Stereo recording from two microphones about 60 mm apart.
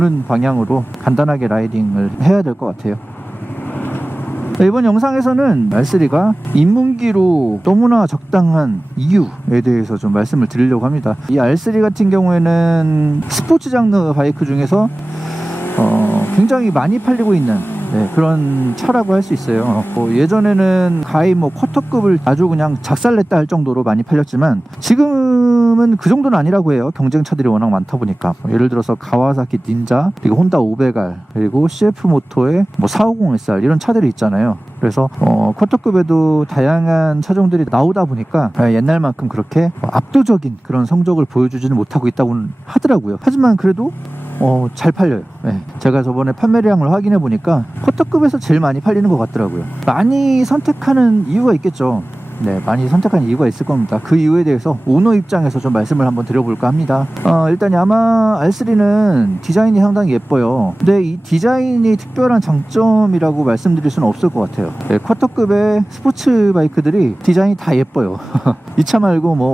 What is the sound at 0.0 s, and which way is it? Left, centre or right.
Speech, centre.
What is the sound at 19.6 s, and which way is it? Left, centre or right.
Speech, left.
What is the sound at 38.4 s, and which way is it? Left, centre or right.
Speech, centre.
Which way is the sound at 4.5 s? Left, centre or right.
Centre.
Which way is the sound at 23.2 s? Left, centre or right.
Centre.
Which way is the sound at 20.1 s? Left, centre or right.
Centre.